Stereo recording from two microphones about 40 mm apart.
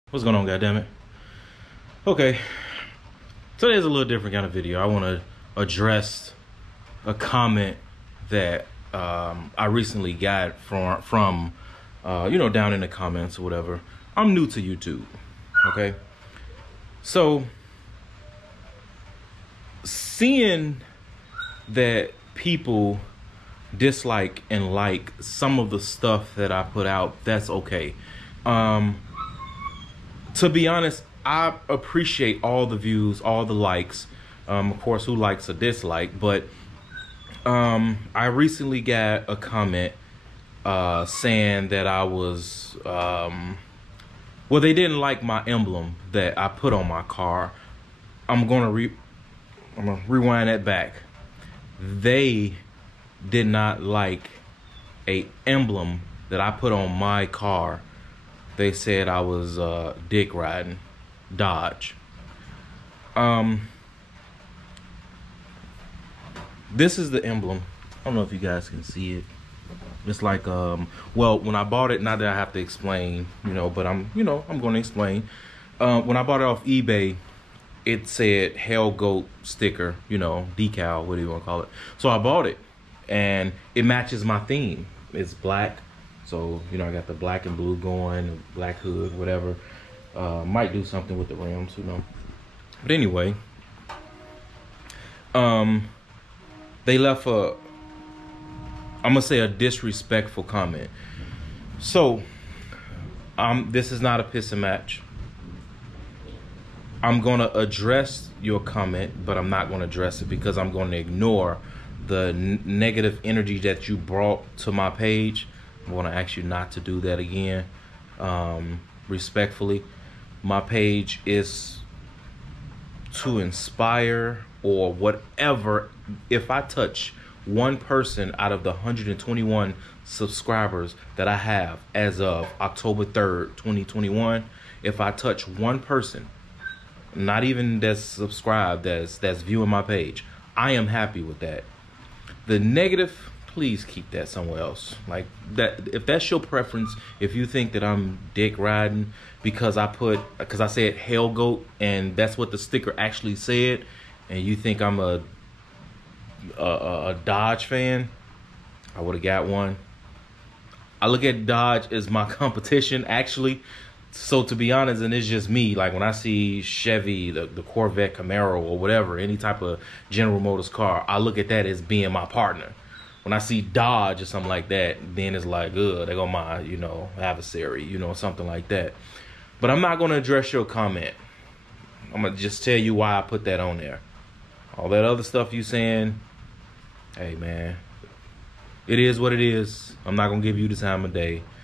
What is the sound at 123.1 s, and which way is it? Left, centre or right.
A man's voice, centre.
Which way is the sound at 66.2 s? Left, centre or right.
Centre.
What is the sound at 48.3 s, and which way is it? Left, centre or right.
Speech, centre.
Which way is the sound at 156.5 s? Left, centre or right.
Left.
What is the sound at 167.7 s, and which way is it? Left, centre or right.
Speech, centre.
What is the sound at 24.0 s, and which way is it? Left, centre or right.
Speech, centre.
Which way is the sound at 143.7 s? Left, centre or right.
Centre.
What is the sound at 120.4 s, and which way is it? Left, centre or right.
Speech, left.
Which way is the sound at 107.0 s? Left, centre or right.
Centre.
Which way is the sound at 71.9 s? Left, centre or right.
Centre.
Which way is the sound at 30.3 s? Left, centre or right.
Centre.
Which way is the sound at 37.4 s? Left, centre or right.
Centre.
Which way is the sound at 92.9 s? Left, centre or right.
Centre.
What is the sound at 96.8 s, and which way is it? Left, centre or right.
Speech, centre.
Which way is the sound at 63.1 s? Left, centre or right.
Centre.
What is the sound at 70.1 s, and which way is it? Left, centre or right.
Speech, centre.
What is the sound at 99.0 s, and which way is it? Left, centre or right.
Speech, centre.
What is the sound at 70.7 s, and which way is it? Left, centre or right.
Speech, centre.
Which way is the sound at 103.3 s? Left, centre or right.
Left.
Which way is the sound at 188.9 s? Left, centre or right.
Centre.